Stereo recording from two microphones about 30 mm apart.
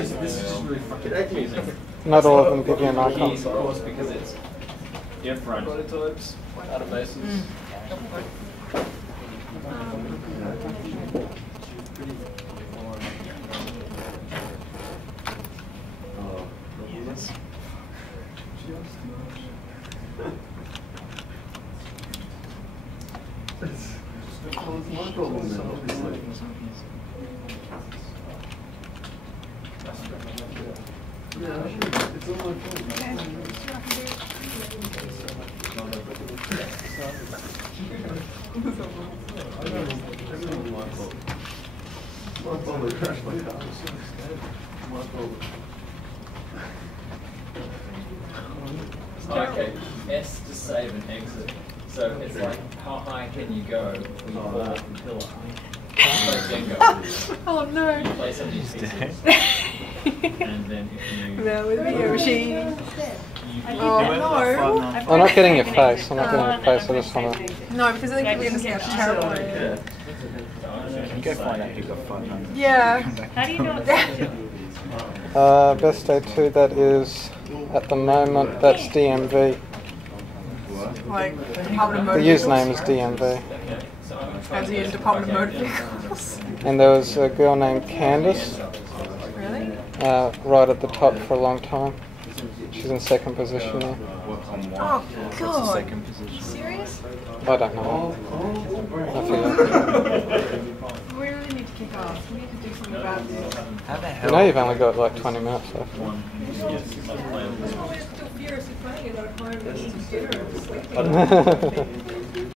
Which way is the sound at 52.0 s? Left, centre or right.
Centre.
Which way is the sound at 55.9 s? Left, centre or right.
Left.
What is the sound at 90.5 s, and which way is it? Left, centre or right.
Speech, centre.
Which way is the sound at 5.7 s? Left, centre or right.
Left.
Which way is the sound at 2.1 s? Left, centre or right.
Centre.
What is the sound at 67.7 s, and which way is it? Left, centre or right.
Speech, centre.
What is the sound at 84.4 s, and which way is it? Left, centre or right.
Speech, centre.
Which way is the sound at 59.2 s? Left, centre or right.
Left.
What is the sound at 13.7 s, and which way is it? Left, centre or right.
Ratchet, left.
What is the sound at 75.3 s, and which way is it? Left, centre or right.
Speech, centre.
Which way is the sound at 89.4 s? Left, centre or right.
Centre.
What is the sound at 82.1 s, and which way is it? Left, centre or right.
Speech, right.